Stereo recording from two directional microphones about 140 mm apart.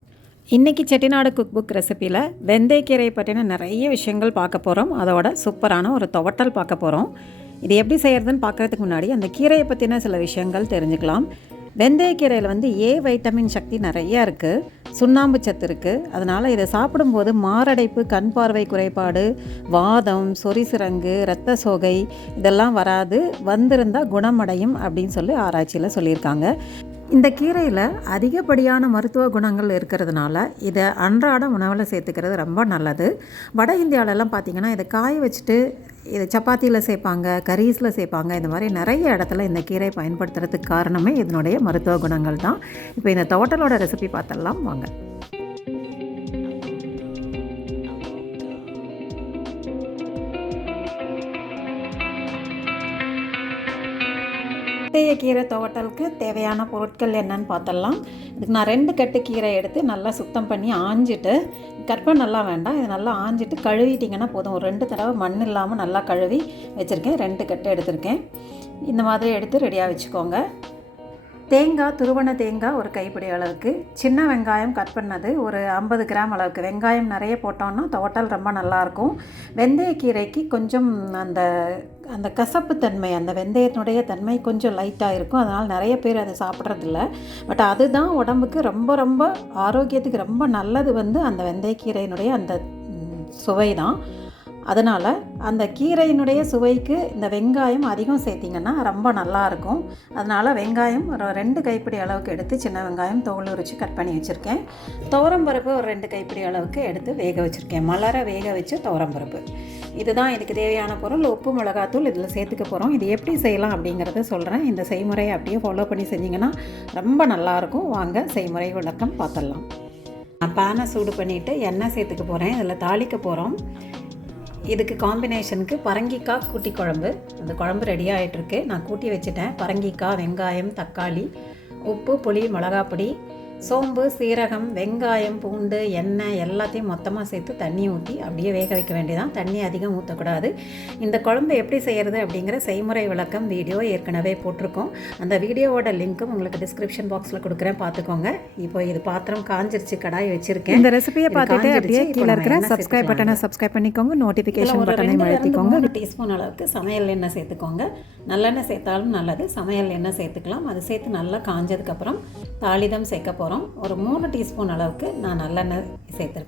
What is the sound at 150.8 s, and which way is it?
A woman's voice, 15° left (ahead or behind).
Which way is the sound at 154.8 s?
40° left (ahead or behind).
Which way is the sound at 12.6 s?
35° right (ahead or behind).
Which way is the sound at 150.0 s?
20° right (ahead or behind).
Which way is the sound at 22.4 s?
10° left (ahead or behind).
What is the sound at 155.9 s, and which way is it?
A woman's voice, 45° left (ahead or behind).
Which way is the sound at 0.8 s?
5° left (ahead or behind).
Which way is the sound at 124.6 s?
5° right (ahead or behind).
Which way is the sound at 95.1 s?
Centre (ahead or behind).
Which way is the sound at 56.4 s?
Centre (ahead or behind).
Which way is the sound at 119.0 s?
Centre (ahead or behind).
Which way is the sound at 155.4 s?
25° left (ahead or behind).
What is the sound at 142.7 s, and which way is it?
A woman's voice, 5° right (ahead or behind).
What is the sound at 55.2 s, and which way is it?
Speech, 15° right (ahead or behind).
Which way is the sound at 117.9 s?
5° right (ahead or behind).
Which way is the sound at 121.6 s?
15° right (ahead or behind).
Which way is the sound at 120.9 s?
Centre (ahead or behind).